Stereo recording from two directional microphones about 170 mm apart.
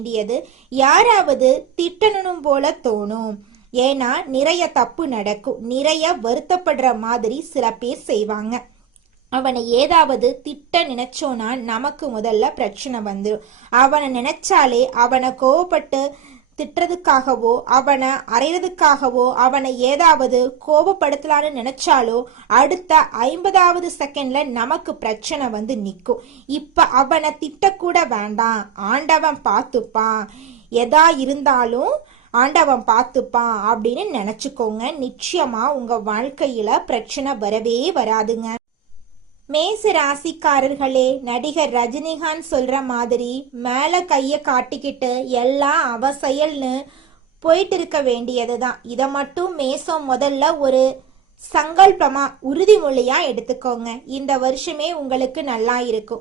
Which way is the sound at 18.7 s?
45° right (ahead or behind).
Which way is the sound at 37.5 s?
40° right (ahead or behind).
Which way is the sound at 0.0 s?
40° right (ahead or behind).